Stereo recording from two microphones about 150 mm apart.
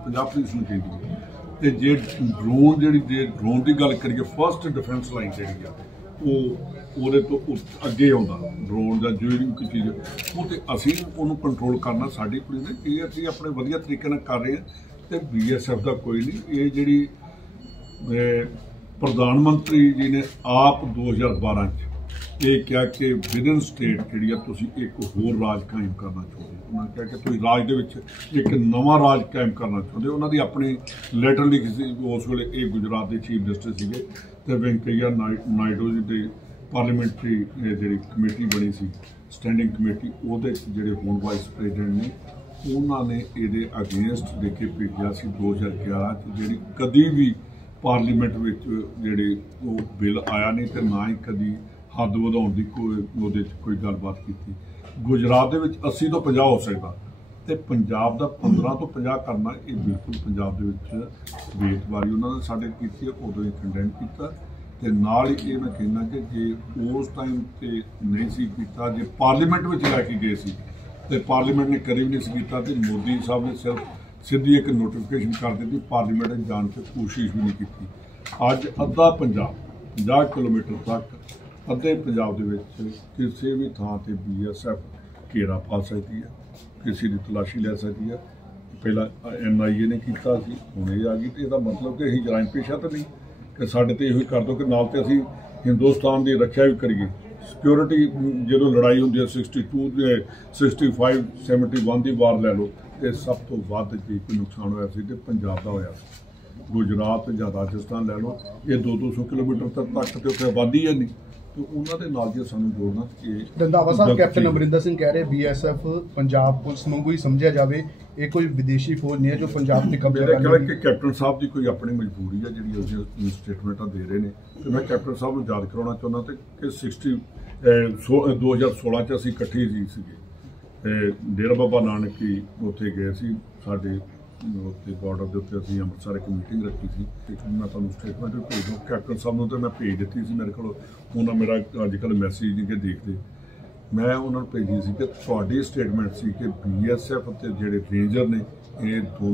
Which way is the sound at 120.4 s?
20° left (ahead or behind).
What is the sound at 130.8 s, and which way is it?
A man's voice, 15° left (ahead or behind).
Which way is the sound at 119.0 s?
55° right (ahead or behind).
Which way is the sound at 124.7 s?
15° left (ahead or behind).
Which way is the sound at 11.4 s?
15° left (ahead or behind).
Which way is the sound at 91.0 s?
10° left (ahead or behind).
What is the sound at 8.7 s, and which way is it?
A man's voice, 10° left (ahead or behind).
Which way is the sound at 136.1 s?
15° left (ahead or behind).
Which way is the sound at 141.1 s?
10° left (ahead or behind).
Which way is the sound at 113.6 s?
45° right (ahead or behind).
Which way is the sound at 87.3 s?
15° left (ahead or behind).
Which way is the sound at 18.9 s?
10° left (ahead or behind).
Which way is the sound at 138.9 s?
10° left (ahead or behind).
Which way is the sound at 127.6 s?
15° left (ahead or behind).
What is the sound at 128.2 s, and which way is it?
A man's voice, 15° left (ahead or behind).